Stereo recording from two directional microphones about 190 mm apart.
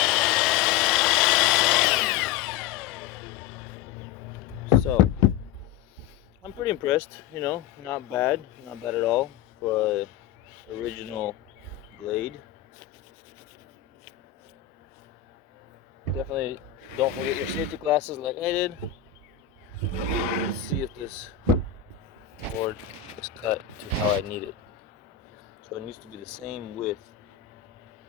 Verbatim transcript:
So I'm pretty impressed, you know, not bad, not bad at all for an original blade. Definitely don't forget your safety glasses like I did. Let's see if this board is cut to how I need it. So it needs to be the same width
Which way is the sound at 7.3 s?
15° left (ahead or behind).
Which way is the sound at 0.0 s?
Centre (ahead or behind).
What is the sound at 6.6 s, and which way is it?
Speech, 25° left (ahead or behind).